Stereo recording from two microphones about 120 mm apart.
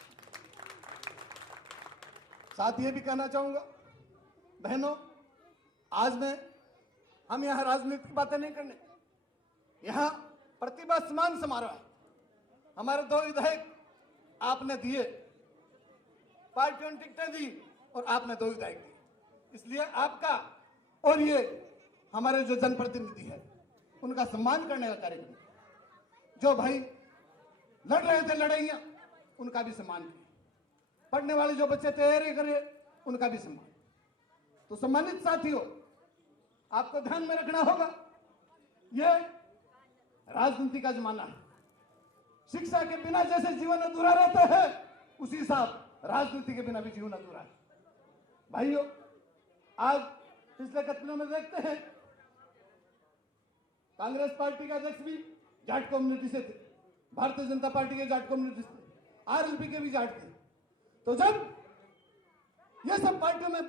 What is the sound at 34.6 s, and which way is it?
A man's voice, 35° left (ahead or behind).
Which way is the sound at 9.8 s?
10° right (ahead or behind).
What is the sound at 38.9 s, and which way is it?
A man's voice, 40° left (ahead or behind).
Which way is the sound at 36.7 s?
40° left (ahead or behind).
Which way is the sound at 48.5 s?
5° left (ahead or behind).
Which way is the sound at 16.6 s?
15° left (ahead or behind).